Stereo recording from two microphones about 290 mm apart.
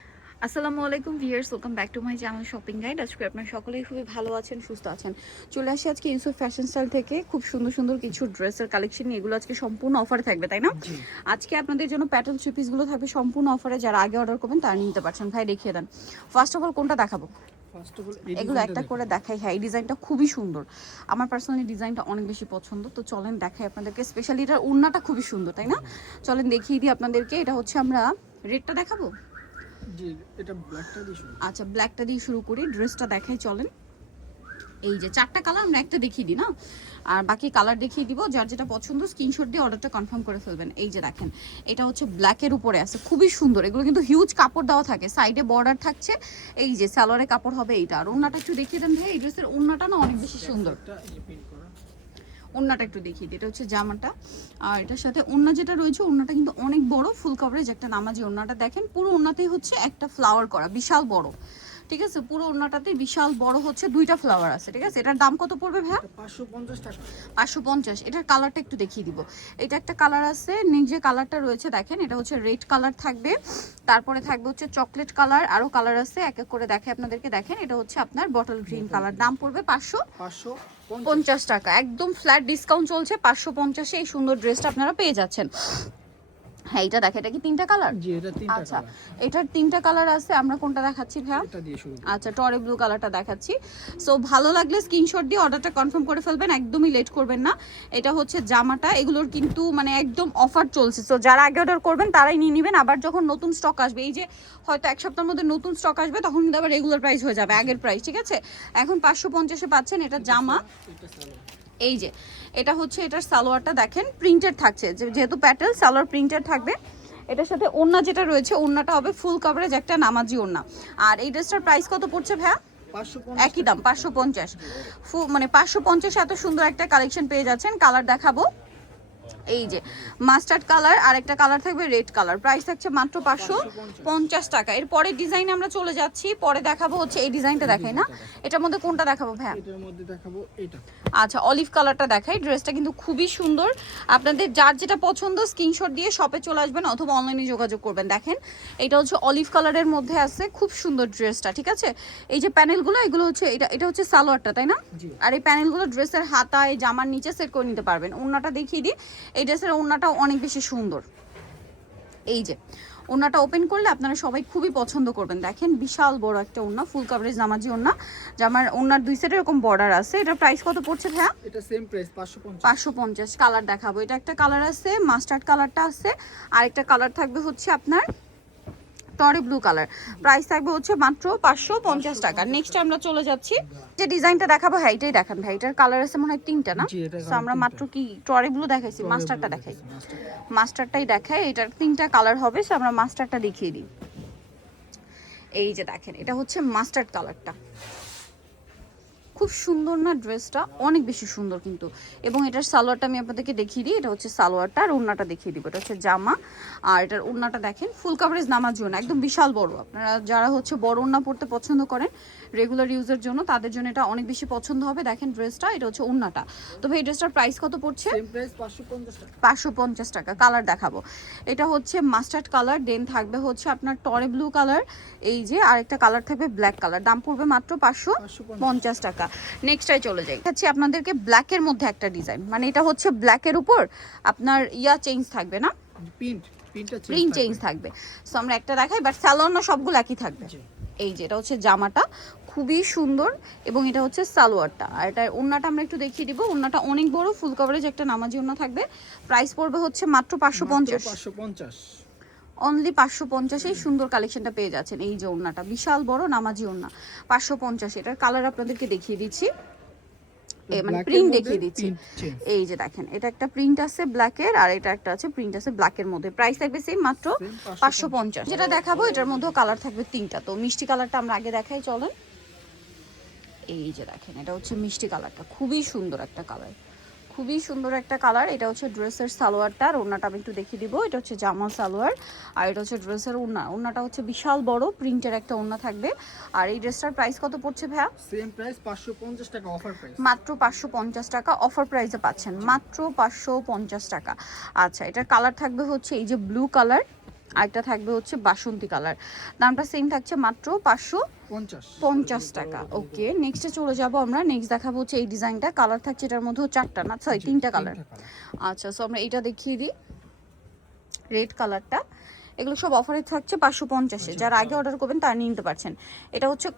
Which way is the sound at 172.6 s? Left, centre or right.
Centre.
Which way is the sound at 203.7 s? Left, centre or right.
Centre.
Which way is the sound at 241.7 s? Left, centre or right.
Centre.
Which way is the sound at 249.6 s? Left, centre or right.
Centre.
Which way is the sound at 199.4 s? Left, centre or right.
Centre.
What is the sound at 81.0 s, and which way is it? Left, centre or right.
Speech, centre.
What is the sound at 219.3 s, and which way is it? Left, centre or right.
A woman's voice, centre.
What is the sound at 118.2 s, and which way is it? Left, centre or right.
A woman's voice, centre.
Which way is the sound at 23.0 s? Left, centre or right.
Centre.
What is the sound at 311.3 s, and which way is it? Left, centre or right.
A woman's voice, centre.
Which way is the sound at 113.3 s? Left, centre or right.
Centre.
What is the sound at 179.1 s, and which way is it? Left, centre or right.
Speech, centre.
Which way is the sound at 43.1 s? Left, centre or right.
Right.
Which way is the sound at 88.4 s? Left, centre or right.
Centre.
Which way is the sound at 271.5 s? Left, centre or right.
Centre.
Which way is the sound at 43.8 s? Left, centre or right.
Centre.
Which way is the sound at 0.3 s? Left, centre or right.
Centre.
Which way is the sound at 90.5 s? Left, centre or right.
Centre.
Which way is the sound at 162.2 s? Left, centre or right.
Centre.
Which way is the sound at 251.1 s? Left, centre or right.
Centre.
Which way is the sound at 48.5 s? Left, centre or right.
Right.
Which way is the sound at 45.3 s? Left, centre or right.
Centre.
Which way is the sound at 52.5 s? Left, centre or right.
Centre.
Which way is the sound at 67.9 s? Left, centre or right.
Centre.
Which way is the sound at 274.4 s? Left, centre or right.
Centre.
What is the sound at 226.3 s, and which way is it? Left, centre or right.
A woman's voice, centre.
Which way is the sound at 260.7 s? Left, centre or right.
Centre.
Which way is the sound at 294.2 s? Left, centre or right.
Centre.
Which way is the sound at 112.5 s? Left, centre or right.
Centre.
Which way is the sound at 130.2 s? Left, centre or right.
Centre.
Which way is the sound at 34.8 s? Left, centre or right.
Centre.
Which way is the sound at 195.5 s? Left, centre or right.
Centre.